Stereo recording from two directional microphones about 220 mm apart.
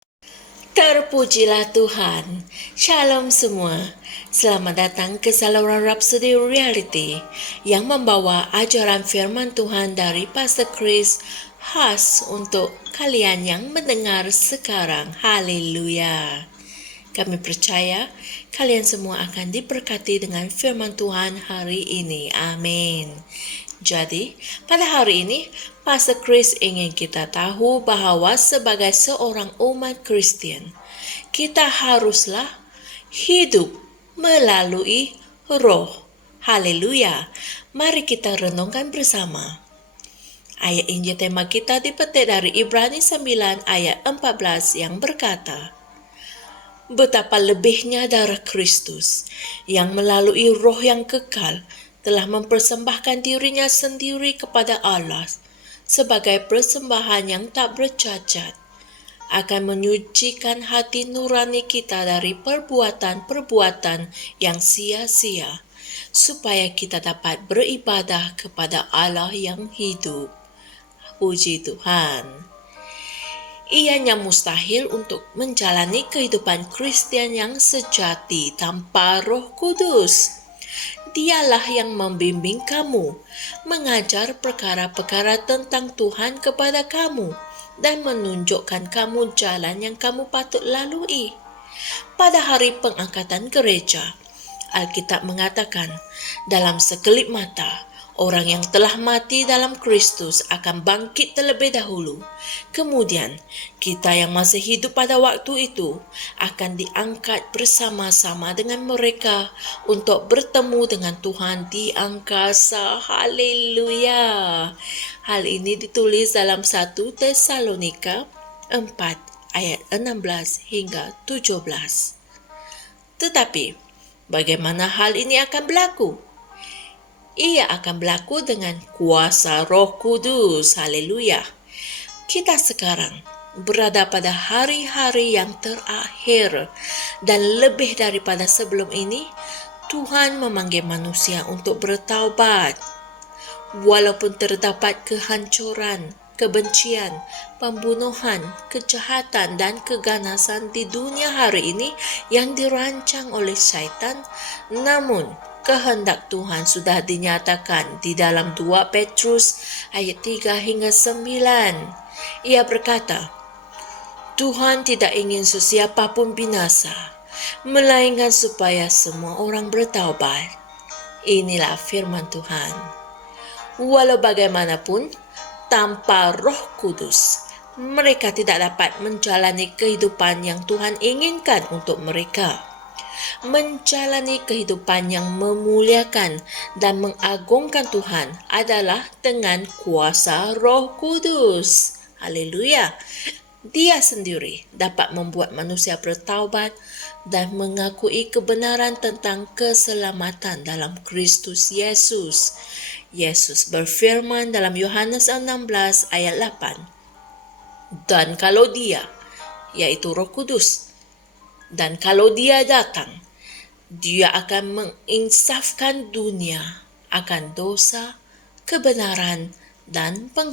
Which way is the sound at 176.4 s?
35° left (ahead or behind).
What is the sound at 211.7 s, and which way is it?
Speech, 35° left (ahead or behind).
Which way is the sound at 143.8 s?
35° left (ahead or behind).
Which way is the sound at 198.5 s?
35° left (ahead or behind).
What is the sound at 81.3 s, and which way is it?
A woman's voice, 35° left (ahead or behind).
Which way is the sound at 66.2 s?
35° left (ahead or behind).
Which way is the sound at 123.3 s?
35° left (ahead or behind).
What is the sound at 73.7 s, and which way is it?
A woman's voice, 35° left (ahead or behind).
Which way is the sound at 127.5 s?
35° left (ahead or behind).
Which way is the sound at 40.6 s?
35° left (ahead or behind).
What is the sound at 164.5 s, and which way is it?
A woman's voice, 35° left (ahead or behind).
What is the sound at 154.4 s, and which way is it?
A woman's voice, 35° left (ahead or behind).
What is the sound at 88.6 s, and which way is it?
Speech, 35° left (ahead or behind).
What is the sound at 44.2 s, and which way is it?
Speech, 35° left (ahead or behind).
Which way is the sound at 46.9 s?
35° left (ahead or behind).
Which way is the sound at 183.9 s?
35° left (ahead or behind).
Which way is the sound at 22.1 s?
35° left (ahead or behind).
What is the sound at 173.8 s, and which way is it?
A woman's voice, 35° left (ahead or behind).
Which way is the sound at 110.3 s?
35° left (ahead or behind).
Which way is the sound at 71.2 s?
35° left (ahead or behind).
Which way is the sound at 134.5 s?
35° left (ahead or behind).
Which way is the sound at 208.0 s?
35° left (ahead or behind).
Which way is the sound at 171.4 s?
35° left (ahead or behind).